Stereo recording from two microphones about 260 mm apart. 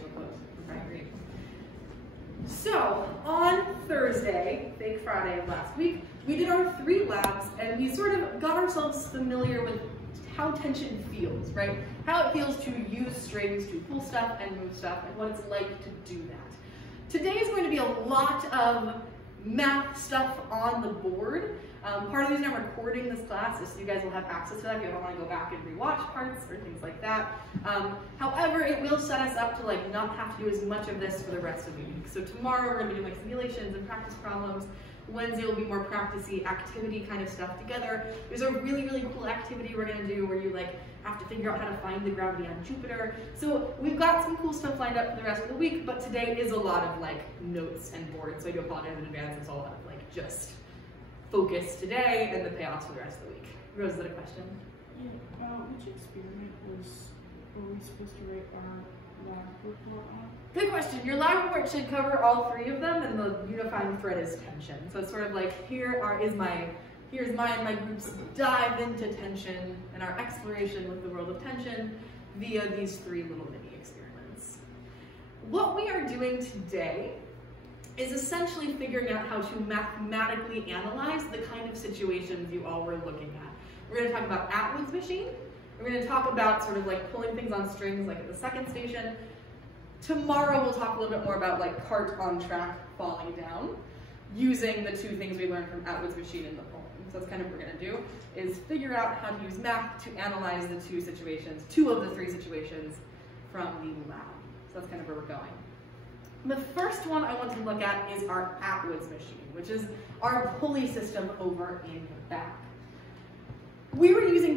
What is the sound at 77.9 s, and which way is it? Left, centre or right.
A man's voice, centre.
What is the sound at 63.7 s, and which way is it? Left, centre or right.
A woman's voice, centre.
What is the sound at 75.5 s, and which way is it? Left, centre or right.
A man's voice, centre.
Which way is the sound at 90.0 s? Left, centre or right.
Centre.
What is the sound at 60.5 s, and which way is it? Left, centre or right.
A woman's voice, centre.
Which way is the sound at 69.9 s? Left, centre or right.
Centre.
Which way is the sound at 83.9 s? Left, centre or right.
Centre.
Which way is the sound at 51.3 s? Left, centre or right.
Centre.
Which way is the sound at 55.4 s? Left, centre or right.
Left.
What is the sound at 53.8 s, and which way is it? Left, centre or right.
A woman's voice, centre.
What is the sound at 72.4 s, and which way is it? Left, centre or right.
A man's voice, centre.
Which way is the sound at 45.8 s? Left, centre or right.
Centre.